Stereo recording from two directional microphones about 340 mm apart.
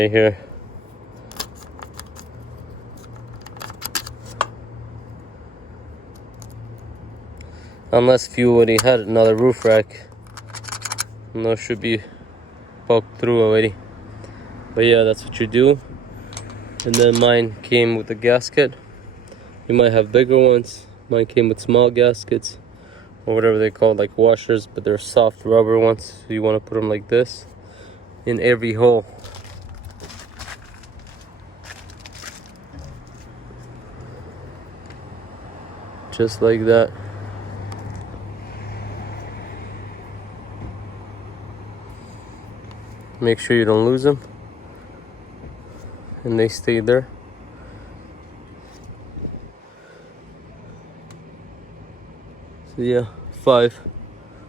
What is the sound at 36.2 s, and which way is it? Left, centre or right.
Speech, centre.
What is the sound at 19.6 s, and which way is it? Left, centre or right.
Speech, centre.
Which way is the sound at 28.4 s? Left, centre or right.
Right.